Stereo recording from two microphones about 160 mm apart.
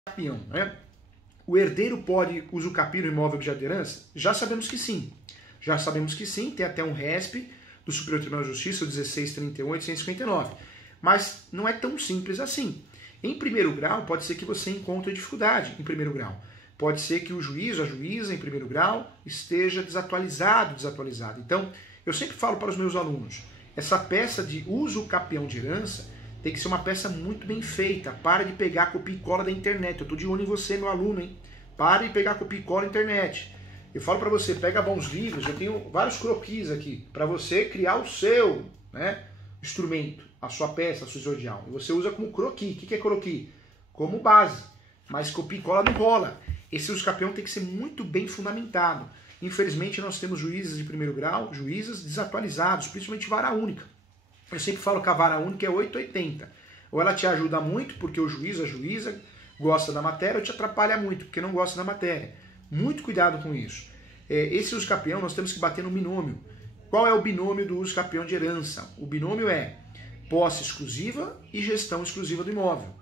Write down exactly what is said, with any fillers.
peão, né? O herdeiro pode usucapiar o imóvel objeto de herança? Já sabemos que sim. Já sabemos que sim, tem até um R E S P do Superior Tribunal de Justiça, o dezesseis trinta e oito, cento e cinquenta e nove. Mas não é tão simples assim. Em primeiro grau, pode ser que você encontre dificuldade em primeiro grau. Pode ser que o juiz, a juíza em primeiro grau, esteja desatualizado, desatualizado. Então, eu sempre falo para os meus alunos, essa peça de usucapião de herança tem que ser uma peça muito bem feita. Para de pegar copia e cola da internet. Eu estou de olho em você, meu aluno, hein? Para de pegar copia e cola da internet. Eu falo para você, pega bons livros, eu tenho vários croquis aqui, para você criar o seu, né, instrumento, a sua peça, a sua exordial. E você usa como croquis. O que é croquis? Como base. Mas copia e cola não rola. Esse usucapião tem que ser muito bem fundamentado. Infelizmente, nós temos juízes de primeiro grau, juízes desatualizados, principalmente vara única. Eu sempre falo que a vara única é oito oitenta. Ou ela te ajuda muito, porque o juiz, a juíza, gosta da matéria, ou te atrapalha muito, porque não gosta da matéria. Muito cuidado com isso. É, esse usucapião nós temos que bater no binômio. Qual é o binômio do usucapião de herança? O binômio é posse exclusiva e gestão exclusiva do imóvel.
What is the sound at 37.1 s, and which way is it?
Speech, 20° left (ahead or behind).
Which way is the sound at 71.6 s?
15° left (ahead or behind).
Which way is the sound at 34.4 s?
20° left (ahead or behind).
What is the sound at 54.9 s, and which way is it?
Speech, 20° left (ahead or behind).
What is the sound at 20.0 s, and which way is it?
Speech, 20° left (ahead or behind).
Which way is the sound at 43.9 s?
20° left (ahead or behind).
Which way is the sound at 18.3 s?
20° left (ahead or behind).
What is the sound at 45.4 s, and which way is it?
Speech, 15° left (ahead or behind).